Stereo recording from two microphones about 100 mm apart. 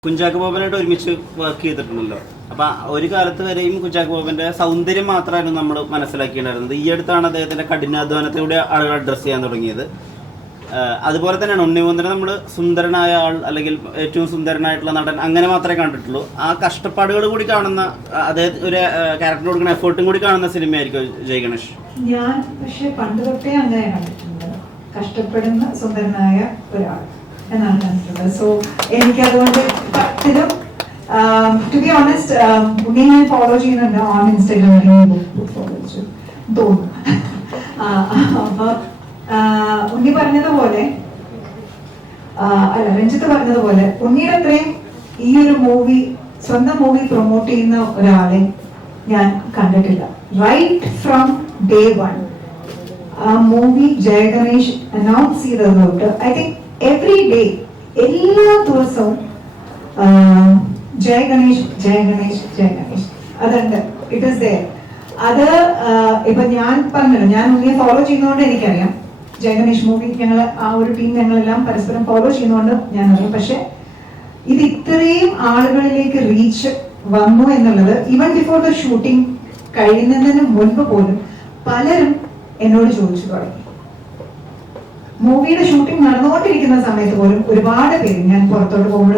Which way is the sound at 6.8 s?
30° right (ahead or behind).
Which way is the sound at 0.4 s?
30° right (ahead or behind).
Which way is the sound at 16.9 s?
20° right (ahead or behind).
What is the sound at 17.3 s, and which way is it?
A man's voice, 35° right (ahead or behind).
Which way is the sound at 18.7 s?
35° right (ahead or behind).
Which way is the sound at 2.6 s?
30° right (ahead or behind).